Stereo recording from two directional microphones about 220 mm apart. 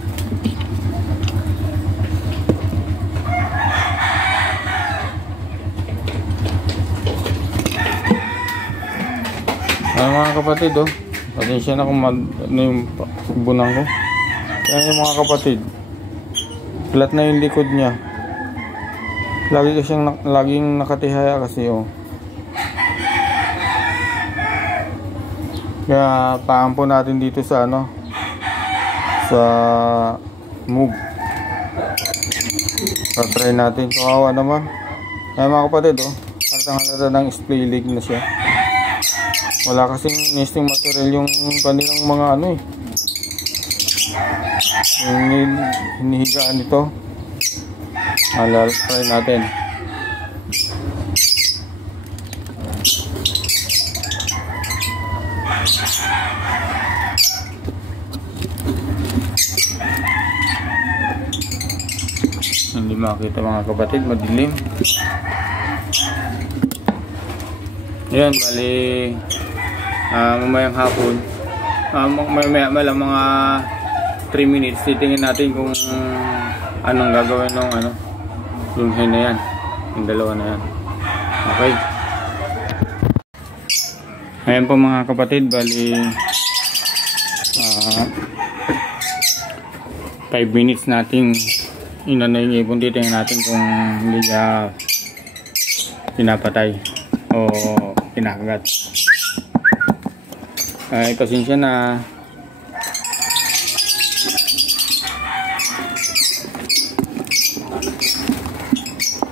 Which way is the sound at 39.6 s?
10° left (ahead or behind).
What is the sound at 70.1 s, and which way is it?
Speech, 5° right (ahead or behind).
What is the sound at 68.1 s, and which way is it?
Speech, 5° right (ahead or behind).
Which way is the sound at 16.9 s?
10° left (ahead or behind).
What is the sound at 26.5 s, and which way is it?
Speech, 5° left (ahead or behind).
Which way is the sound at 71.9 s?
10° right (ahead or behind).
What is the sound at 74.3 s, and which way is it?
Speech, 10° right (ahead or behind).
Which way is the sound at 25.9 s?
20° left (ahead or behind).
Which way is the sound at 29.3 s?
15° left (ahead or behind).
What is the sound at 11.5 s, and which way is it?
Speech, 5° left (ahead or behind).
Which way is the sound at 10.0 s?
10° left (ahead or behind).